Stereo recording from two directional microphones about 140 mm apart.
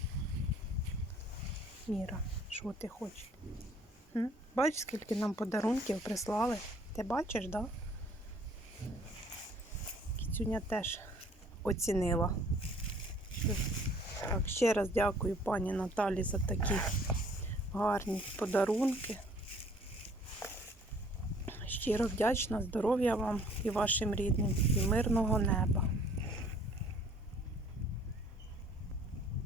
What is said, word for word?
Міра, що ти хочеш? М? Бачиш, скільки нам подарунків прислали? Ти бачиш, так? Да? Кіцюня теж оцінила. Так, ще раз дякую пані Наталі за такі гарні подарунки. Щиро вдячна, здоров'я вам і вашим рідним, і мирного неба.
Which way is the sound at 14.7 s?
15° left (ahead or behind).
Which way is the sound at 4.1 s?
20° left (ahead or behind).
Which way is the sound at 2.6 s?
15° left (ahead or behind).